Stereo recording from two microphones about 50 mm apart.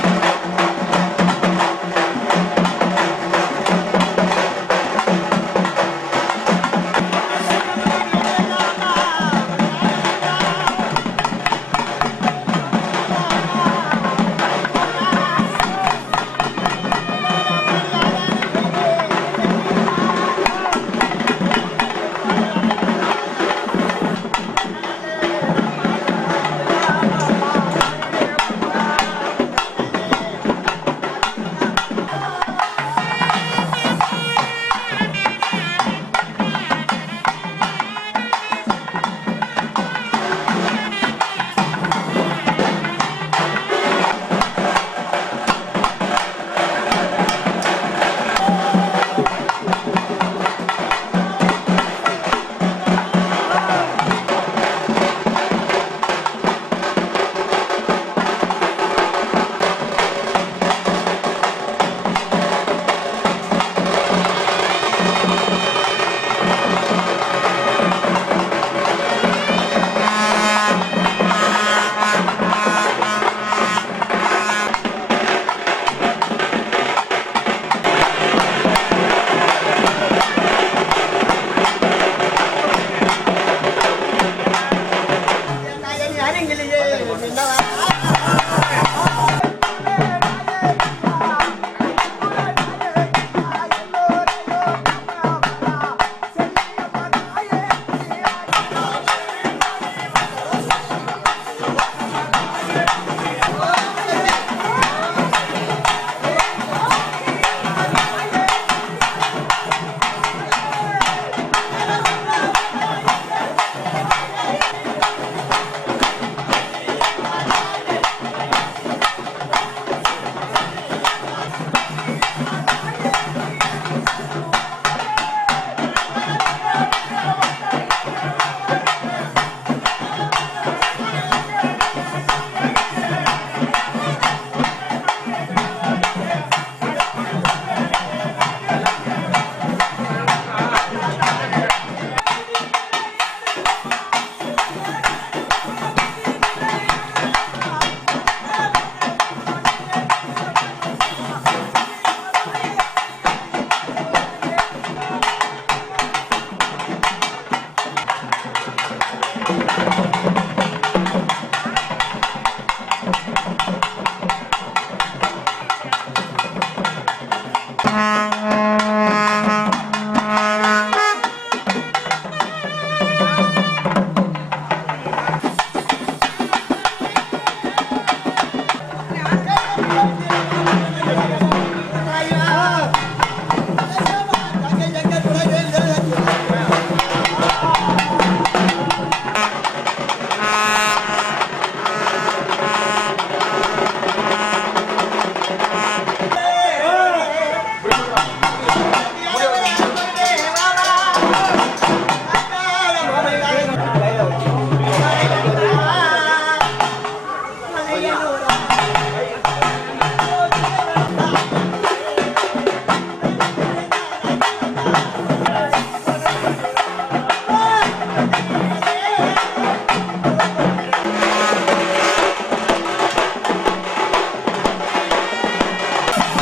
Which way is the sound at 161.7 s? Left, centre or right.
Centre.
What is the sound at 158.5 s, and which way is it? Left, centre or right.
Music, centre.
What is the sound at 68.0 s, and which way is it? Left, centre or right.
Music, centre.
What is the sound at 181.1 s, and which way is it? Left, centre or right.
Music, left.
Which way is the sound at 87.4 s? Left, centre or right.
Left.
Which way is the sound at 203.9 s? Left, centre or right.
Left.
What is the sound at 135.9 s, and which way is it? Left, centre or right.
Music, centre.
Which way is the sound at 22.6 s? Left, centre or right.
Left.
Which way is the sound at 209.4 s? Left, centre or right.
Centre.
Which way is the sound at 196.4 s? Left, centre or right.
Centre.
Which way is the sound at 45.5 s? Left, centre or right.
Left.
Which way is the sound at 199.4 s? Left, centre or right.
Centre.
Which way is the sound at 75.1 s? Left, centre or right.
Left.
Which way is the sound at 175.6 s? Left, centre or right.
Left.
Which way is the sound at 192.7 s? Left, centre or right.
Left.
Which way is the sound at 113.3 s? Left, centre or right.
Centre.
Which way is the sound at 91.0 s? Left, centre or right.
Left.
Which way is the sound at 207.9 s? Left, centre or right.
Centre.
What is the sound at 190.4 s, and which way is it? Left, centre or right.
Vehicle, left.